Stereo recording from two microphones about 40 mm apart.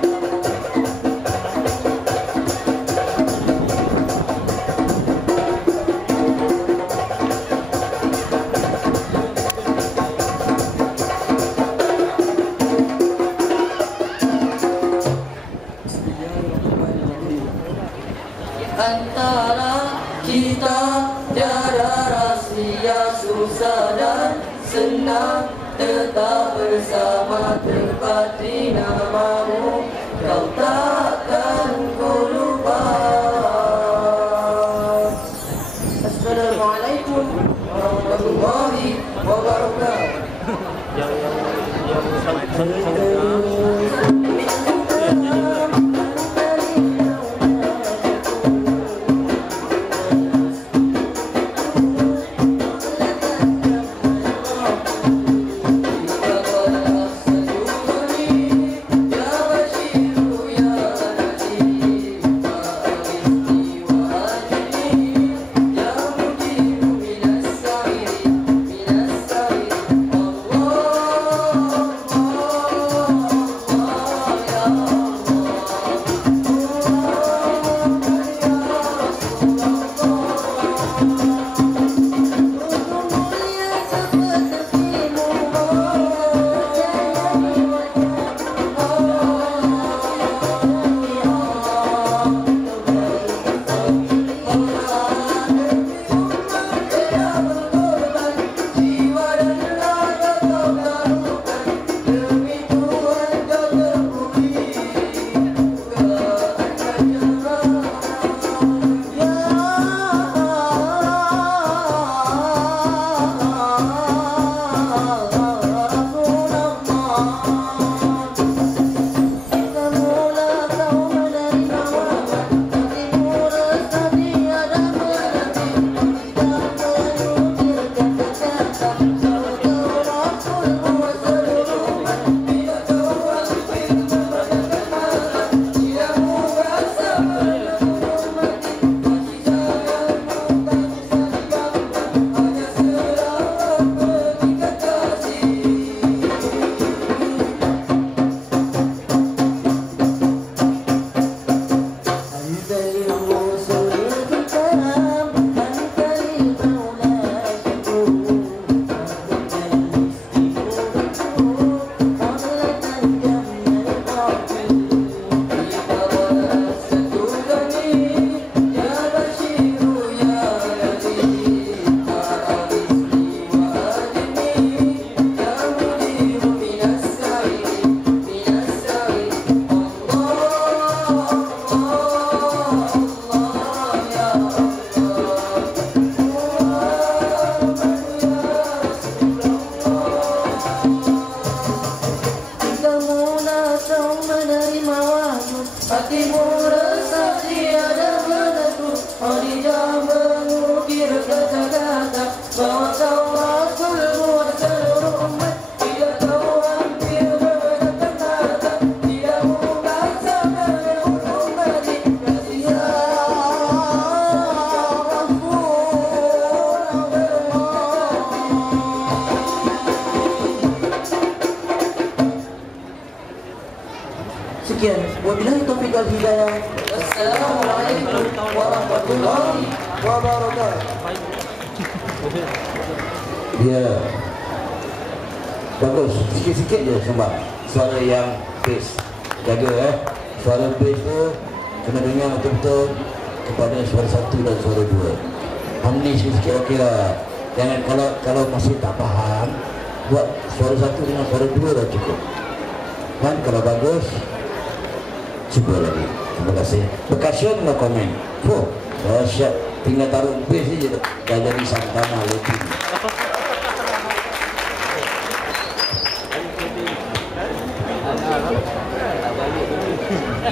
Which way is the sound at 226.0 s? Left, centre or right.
Centre.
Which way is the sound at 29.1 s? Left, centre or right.
Centre.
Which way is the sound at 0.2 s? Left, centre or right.
Centre.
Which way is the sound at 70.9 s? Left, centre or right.
Centre.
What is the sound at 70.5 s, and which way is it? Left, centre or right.
Music, centre.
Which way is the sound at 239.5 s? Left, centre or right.
Centre.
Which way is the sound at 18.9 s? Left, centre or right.
Centre.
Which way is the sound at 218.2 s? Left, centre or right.
Centre.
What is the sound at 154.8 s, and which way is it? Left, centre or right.
Music, centre.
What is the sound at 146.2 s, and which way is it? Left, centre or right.
Music, centre.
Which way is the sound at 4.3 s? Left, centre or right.
Centre.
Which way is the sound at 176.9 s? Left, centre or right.
Centre.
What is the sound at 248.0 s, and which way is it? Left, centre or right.
A man's voice, centre.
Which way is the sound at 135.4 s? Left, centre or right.
Centre.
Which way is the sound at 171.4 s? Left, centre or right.
Centre.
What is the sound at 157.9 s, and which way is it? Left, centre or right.
Music, centre.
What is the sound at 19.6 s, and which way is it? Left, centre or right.
Music, centre.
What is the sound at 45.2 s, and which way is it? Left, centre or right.
Music, centre.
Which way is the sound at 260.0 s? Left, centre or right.
Centre.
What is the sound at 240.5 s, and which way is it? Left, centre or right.
A man's voice, left.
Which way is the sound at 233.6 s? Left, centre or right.
Left.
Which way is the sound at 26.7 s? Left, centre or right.
Left.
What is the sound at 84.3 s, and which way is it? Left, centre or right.
Music, centre.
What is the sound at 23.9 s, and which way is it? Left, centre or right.
A capella, left.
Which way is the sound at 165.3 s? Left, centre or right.
Centre.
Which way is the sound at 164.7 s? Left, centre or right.
Left.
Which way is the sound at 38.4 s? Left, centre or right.
Left.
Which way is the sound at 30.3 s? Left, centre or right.
Centre.